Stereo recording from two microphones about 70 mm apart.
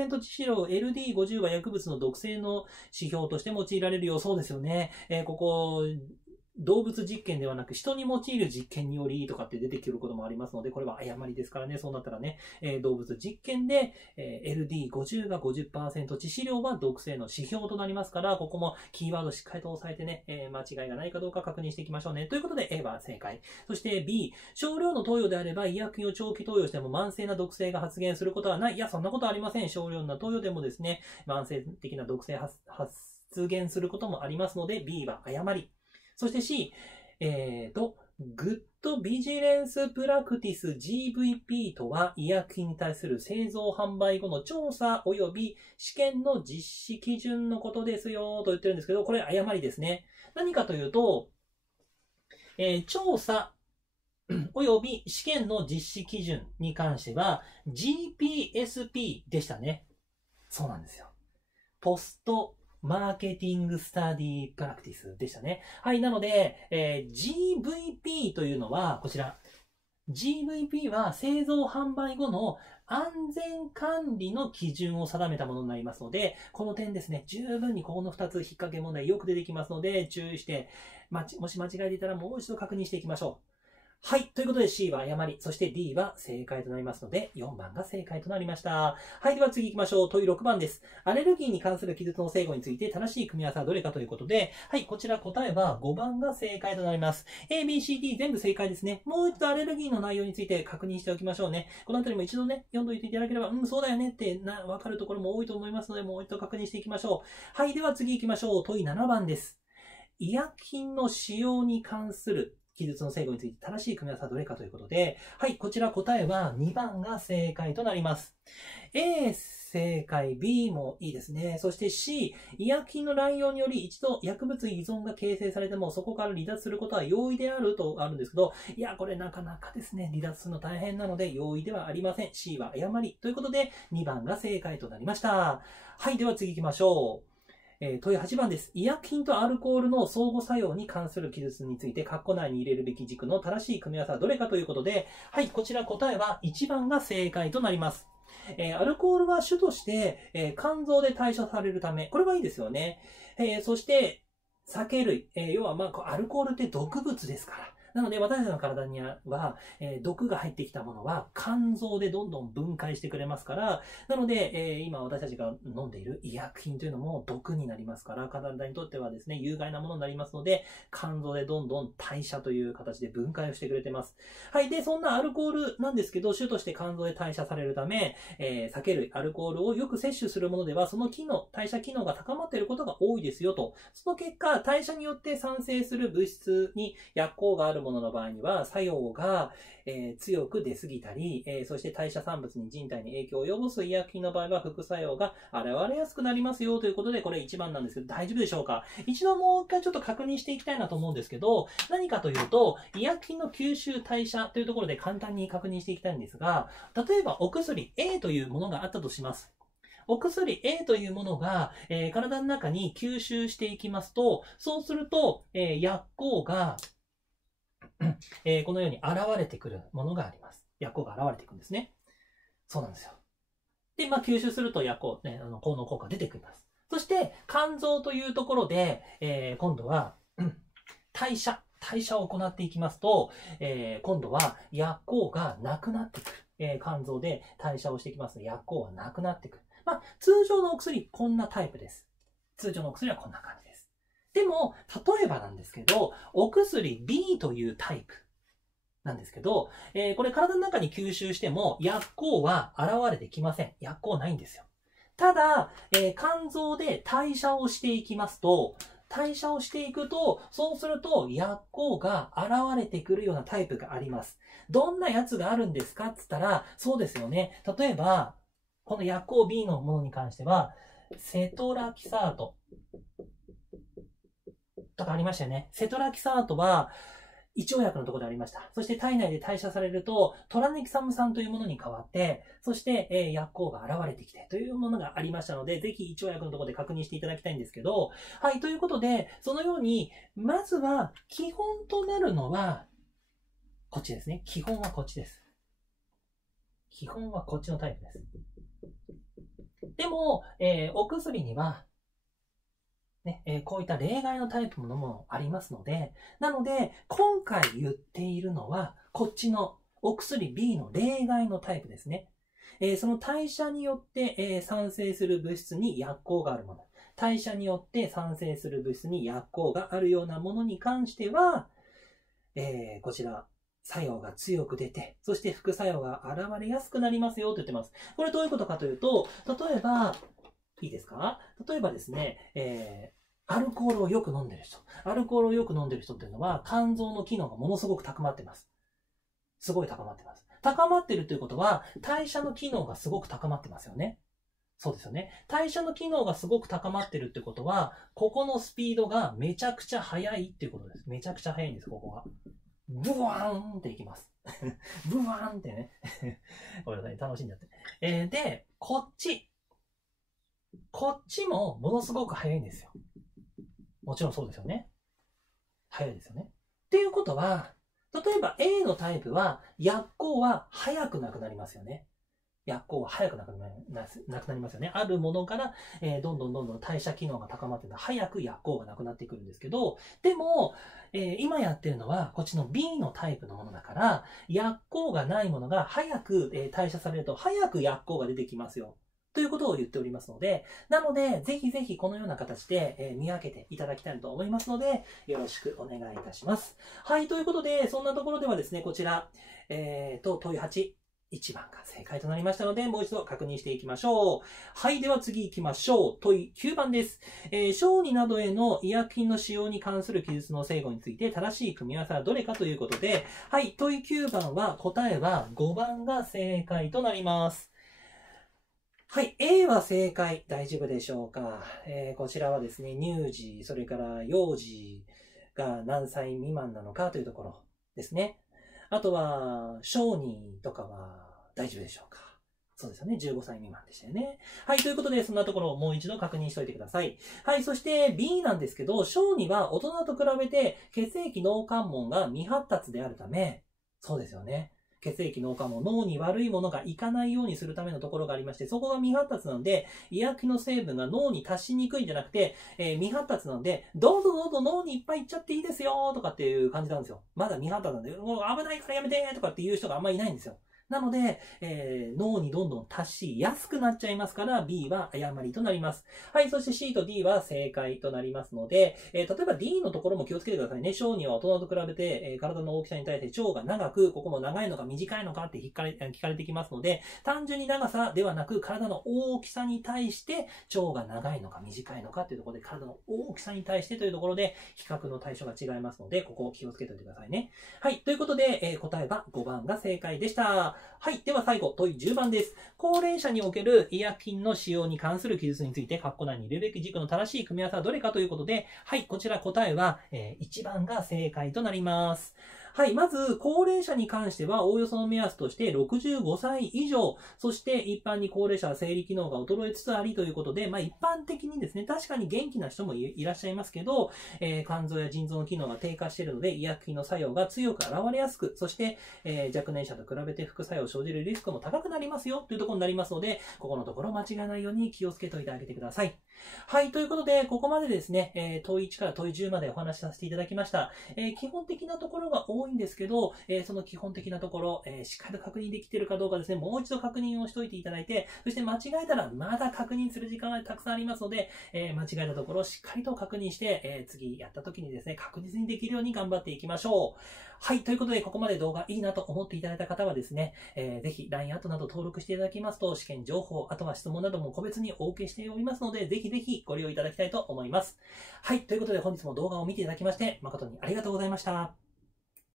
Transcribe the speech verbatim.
致死量 エルディーごじゅう が薬物の毒性の指標として用いられるよう。そうですよね。えー、ここ、動物実験ではなく人に用いる実験によりとかって出てくることもありますので、これは誤りですからね。そうなったらね、えー、動物実験で、えー、エルディーごじゅう が ごじゅっパーセント、致死量は毒性の指標となりますから、ここもキーワードしっかりと押さえてね、えー、間違いがないかどうか確認していきましょうね。ということで A は正解。そして B、少量の投与であれば医薬品を長期投与しても慢性な毒性が発現することはない。いや、そんなことはありません。少量な投与でもですね、慢性的な毒性発現することもありますので、B は誤り。そして C、えーと、グッドビジレンスプラクティス ジーブイピー とは医薬品に対する製造販売後の調査及び試験の実施基準のことですよと言ってるんですけど、これ誤りですね。何かというと、えー、調査及び試験の実施基準に関しては ジーピーエスピー でしたね。そうなんですよ。ポストマーケティングスタディプラクティスでしたね。はい。なので、えー、ジーブイピー というのは、こちら。ジーブイピー は製造販売後の安全管理の基準を定めたものになりますので、この点ですね、十分にこのふたつ引っ掛け問題よく出てきますので、注意して、ま、もし間違えていたらもう一度確認していきましょう。はい。ということで C は誤り、そして D は正解となりますので、よんばんが正解となりました。はい。では次行きましょう。問いろくばんです。アレルギーに関する記述の正誤について正しい組み合わせはどれかということで、はい。こちら答えはごばんが正解となります。A、B、C、D 全部正解ですね。もう一度アレルギーの内容について確認しておきましょうね。このあたりも一度ね、読んどいていただければ、うん、そうだよねってな、わかるところも多いと思いますので、もう一度確認していきましょう。はい。では次行きましょう。問いななばんです。医薬品の使用に関する記述の正誤について正しい組み合わせはどれかということで、はい、こちら答えはにばんが正解となります。A 正解、B もいいですね。そして C、医薬品の乱用により一度薬物依存が形成されてもそこから離脱することは容易であるとあるんですけど、いや、これなかなかですね、離脱するの大変なので容易ではありません。C は誤り。ということでにばんが正解となりました。はい、では次行きましょう。えー、問いはちばんです。医薬品とアルコールの相互作用に関する記述について、括弧内に入れるべき軸の正しい組み合わせはどれかということで、はい、こちら答えはいちばんが正解となります。えー、アルコールは主として、えー、肝臓で代謝されるため、これはいいですよね。えー、そして、酒類、えー、要はまあ、アルコールって毒物ですから。なので、私たちの体には、えー、毒が入ってきたものは肝臓でどんどん分解してくれますから、なので、えー、今私たちが飲んでいる医薬品というのも毒になりますから、体にとってはですね、有害なものになりますので、肝臓でどんどん代謝という形で分解をしてくれてます。はい。で、そんなアルコールなんですけど、主として肝臓で代謝されるため、えー、酒類、アルコールをよく摂取するものでは、その機能、代謝機能が高まっていることが多いですよと。その結果、代謝によって産生する物質に薬効があるものの場合には作用が、えー、強く出過ぎたり、えー、そして代謝産物に人体に影響を及ぼす医薬品の場合は副作用が現れやすくなりますよということで、これいちばんなんですけど大丈夫でしょうか。一度もう一回ちょっと確認していきたいなと思うんですけど、何かというと医薬品の吸収代謝というところで簡単に確認していきたいんですが、例えばお薬 A というものがあったとします。お薬 A というものが、えー、体の中に吸収していきますと、そうすると、えー、薬効がえー、このように現れてくるものがあります。薬効が現れていくんですね。そうなんですよ。で、まあ、吸収すると薬効、ね、あの効能効果が出てきます。そして、肝臓というところで、えー、今度は、代謝、代謝を行っていきますと、えー、今度は薬効がなくなってくる。えー、肝臓で代謝をしていきますと、薬効はなくなってくる。まあ、通常のお薬、こんなタイプです。通常のお薬はこんな感じです。でも、例えばなんですけど、お薬 B というタイプなんですけど、えー、これ体の中に吸収しても薬効は現れてきません。薬効ないんですよ。ただ、えー、肝臓で代謝をしていきますと、代謝をしていくと、そうすると薬効が現れてくるようなタイプがあります。どんなやつがあるんですかって言ったら、そうですよね。例えば、この薬効 B のものに関しては、セトラキサート。とかありましたよね。セトラキサートは胃腸薬のところでありました。そして体内で代謝されるとトラネキサム酸というものに変わって、そして、えー、薬効が現れてきてというものがありましたので、ぜひ胃腸薬のところで確認していただきたいんですけど、はい、ということで、そのように、まずは基本となるのは、こっちですね。基本はこっちです。 基本はこっちのタイプです。でも、えー、お薬には、ねえー、こういった例外のタイプのものありますので、なので、今回言っているのは、こっちのお薬 B の例外のタイプですね。えー、その代謝によって、えー、産生する物質に薬効があるもの。代謝によって産生する物質に薬効があるようなものに関しては、えー、こちら、作用が強く出て、そして副作用が現れやすくなりますよと言ってます。これどういうことかというと、例えば、いいですか？例えばですね、えー、アルコールをよく飲んでる人。アルコールをよく飲んでる人っていうのは、肝臓の機能がものすごく高まってます。すごい高まってます。高まってるということは、代謝の機能がすごく高まってますよね。そうですよね。代謝の機能がすごく高まってるってことは、ここのスピードがめちゃくちゃ速いっていうことです。めちゃくちゃ速いんです、ここが。ブワーンっていきます。ブワーンってね。これね、楽しんじゃって。えー、で、こっち。こっちもものすごく速いんですよ。もちろんそうですよね。速いですよね。っていうことは、例えば A のタイプは、薬効は早くなくなりますよね。薬効は早くなくなりますよね。あるものから、えー、どんどんどんどん代謝機能が高まっているので、早く薬効がなくなってくるんですけど、でも、えー、今やってるのは、こっちの B のタイプのものだから、薬効がないものが早く、えー、代謝されると、早く薬効が出てきますよ。ということを言っておりますので、なので、ぜひぜひこのような形で、えー、見分けていただきたいと思いますので、よろしくお願いいたします。はい、ということで、そんなところではですね、こちら、えーと、問いはち。いちばんが正解となりましたので、もう一度確認していきましょう。はい、では次行きましょう。問いきゅうばんです。えー、小児などへの医薬品の使用に関する記述の正誤について正しい組み合わせはどれかということで、はい、問いきゅうばんは答えはごばんが正解となります。はい。A は正解。大丈夫でしょうか。えー、こちらはですね、乳児、それから幼児が何歳未満なのかというところですね。あとは、小児とかは大丈夫でしょうか。そうですよね。じゅうごさい未満でしたよね。はい。ということで、そんなところをもう一度確認しておいてください。はい。そして、B なんですけど、小児は大人と比べて血液脳関門が未発達であるため、そうですよね。血液脳関門、脳に悪いものがいかないようにするためのところがありまして、そこが未発達なので、医薬品の成分が脳に達しにくいんじゃなくて、えー、未発達なので、どうぞどうぞ脳にいっぱいいっちゃっていいですよとかっていう感じなんですよ。まだ未発達なんで、もう危ないからやめてとかっていう人があんまりいないんですよ。なので、えー、脳にどんどん達しやすくなっちゃいますから、B は誤りとなります。はい、そして C と D は正解となりますので、えー、例えば D のところも気をつけてくださいね。小児は大人と比べて、えー、体の大きさに対して腸が長く、ここも長いのか短いのかって聞かれ、聞かれてきますので、単純に長さではなく、体の大きさに対して腸が長いのか短いのかっていうところで、体の大きさに対してというところで、比較の対象が違いますので、ここを気をつけておいてくださいね。はい、ということで、えー、答えはごばんが正解でした。はい。では最後、問いじゅうばんです。高齢者における医薬品の使用に関する記述について、括弧内に入れるべき軸の正しい組み合わせはどれかということで、はい、こちら答えは、えー、いちばんが正解となります。はい。まず、高齢者に関しては、おおよその目安として、ろくじゅうごさい以上、そして一般に高齢者は生理機能が衰えつつありということで、まあ一般的にですね、確かに元気な人も い, いらっしゃいますけど、えー、肝臓や腎臓の機能が低下しているので、医薬品の作用が強く現れやすく、そして、えー、若年者と比べて副作用を生じるリスクも高くなりますよというところになりますので、ここのところ間違えないように気をつけておいてあげてください。はい。ということで、ここまでですね、えー、問いいちから問いじゅうまでお話しさせていただきました。えー、基本的なところが多いんですけど、えー、その基本的なところ、えー、しっかりと確認できているかどうかですね、もう一度確認をしておいていただいて、そして間違えたらまだ確認する時間がたくさんありますので、えー、間違えたところをしっかりと確認して、えー、次やった時にですね、確実にできるように頑張っていきましょう。はい。ということで、ここまで動画いいなと思っていただいた方はですね、えー、ぜひ ライン アットなど登録していただきますと、試験情報、あとは質問なども個別にお受けしておりますので、ぜひぜひご利用いただきたいと思います。はい。ということで、本日も動画を見ていただきまして、誠にありがとうございました。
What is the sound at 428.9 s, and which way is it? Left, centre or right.
Speech, right.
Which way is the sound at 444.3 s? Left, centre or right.
Right.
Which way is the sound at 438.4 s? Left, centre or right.
Right.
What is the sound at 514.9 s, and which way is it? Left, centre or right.
Speech, right.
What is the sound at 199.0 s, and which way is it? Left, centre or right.
Speech, right.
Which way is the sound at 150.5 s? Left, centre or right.
Right.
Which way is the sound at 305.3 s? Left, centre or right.
Right.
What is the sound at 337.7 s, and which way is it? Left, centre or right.
Speech, right.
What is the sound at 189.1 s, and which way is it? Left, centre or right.
Speech, right.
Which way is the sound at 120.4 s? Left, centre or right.
Right.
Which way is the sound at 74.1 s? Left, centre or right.
Centre.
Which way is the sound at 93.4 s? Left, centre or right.
Right.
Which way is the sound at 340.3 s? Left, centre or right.
Right.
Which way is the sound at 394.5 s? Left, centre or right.
Right.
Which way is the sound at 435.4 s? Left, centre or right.
Right.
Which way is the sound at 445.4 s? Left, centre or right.
Right.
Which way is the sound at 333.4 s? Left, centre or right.
Right.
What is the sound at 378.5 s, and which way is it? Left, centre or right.
Speech, right.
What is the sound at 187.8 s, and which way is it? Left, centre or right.
Speech, right.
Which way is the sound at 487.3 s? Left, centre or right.
Right.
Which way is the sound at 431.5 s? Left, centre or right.
Right.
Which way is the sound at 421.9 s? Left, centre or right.
Right.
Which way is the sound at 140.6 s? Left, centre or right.
Right.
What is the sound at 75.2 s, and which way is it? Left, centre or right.
Speech, right.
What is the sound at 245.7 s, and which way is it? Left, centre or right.
Speech, right.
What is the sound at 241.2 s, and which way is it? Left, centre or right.
Speech, right.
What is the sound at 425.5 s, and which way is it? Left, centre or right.
Speech, right.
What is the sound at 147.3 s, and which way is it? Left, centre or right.
Speech, right.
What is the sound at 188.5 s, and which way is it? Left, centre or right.
Speech, right.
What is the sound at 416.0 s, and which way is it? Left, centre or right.
Speech, centre.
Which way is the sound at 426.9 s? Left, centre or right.
Right.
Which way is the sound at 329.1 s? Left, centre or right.
Right.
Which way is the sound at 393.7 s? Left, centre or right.
Right.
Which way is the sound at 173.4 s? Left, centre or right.
Right.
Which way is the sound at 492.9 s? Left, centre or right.
Right.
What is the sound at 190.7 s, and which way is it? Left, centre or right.
Speech, right.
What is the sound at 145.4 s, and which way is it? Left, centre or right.
Speech, centre.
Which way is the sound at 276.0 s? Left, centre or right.
Right.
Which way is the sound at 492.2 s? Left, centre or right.
Right.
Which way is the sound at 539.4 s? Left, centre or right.
Right.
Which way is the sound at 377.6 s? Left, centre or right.
Centre.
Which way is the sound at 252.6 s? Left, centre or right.
Centre.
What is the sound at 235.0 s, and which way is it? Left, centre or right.
Speech, right.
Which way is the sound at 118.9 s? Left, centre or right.
Right.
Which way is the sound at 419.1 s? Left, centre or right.
Right.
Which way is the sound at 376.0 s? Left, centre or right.
Right.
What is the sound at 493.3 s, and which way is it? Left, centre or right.
Speech, centre.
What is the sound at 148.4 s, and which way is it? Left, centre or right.
Speech, right.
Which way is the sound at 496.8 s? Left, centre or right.
Centre.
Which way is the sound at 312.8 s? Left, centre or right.
Right.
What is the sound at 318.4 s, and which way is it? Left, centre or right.
Speech, right.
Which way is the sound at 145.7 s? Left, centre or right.
Centre.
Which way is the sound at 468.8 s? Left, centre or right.
Right.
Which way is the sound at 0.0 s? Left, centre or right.
Right.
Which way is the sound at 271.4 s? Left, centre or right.
Centre.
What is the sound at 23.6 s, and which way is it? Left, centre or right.
Speech, right.